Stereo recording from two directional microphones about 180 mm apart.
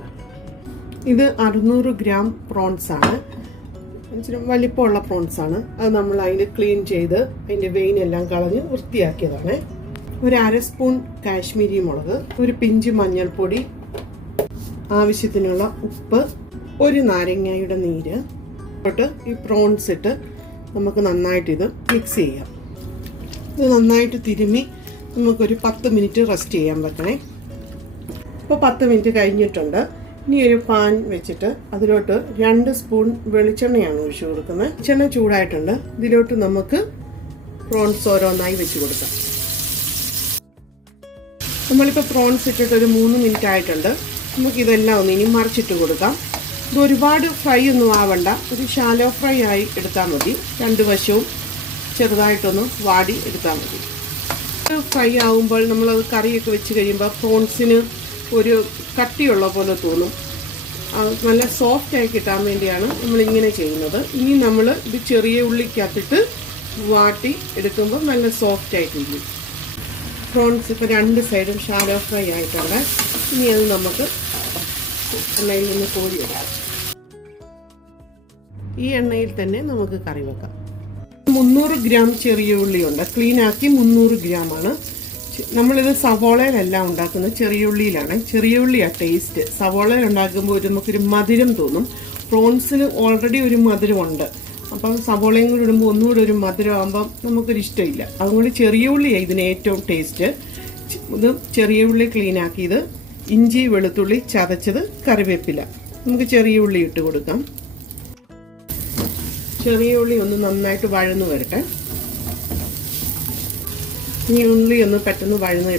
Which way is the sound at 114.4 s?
50° left (ahead or behind).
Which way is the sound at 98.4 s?
45° left (ahead or behind).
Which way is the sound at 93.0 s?
45° left (ahead or behind).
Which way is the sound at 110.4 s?
50° left (ahead or behind).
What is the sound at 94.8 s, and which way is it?
Speech, 45° left (ahead or behind).